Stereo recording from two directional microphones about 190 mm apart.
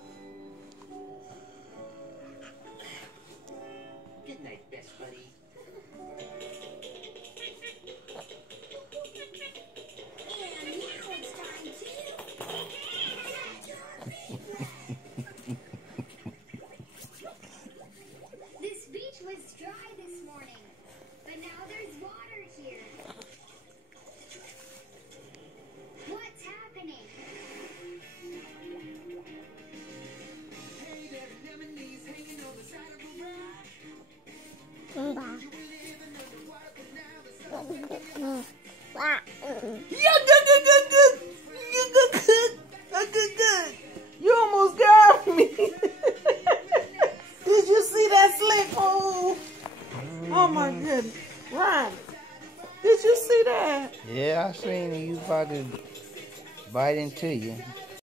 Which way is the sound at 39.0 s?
5° left (ahead or behind).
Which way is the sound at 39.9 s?
15° right (ahead or behind).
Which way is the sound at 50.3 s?
20° right (ahead or behind).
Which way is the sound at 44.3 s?
5° left (ahead or behind).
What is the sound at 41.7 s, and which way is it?
Whimper, 15° right (ahead or behind).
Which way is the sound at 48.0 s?
20° right (ahead or behind).